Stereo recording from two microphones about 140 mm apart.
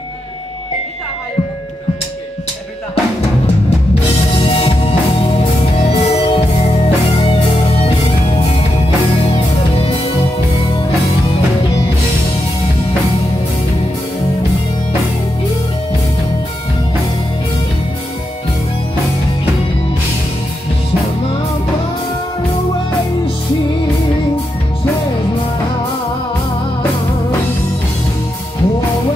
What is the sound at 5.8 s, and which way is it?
Music, 50° left (ahead or behind).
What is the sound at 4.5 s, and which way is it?
Drum kit, 45° left (ahead or behind).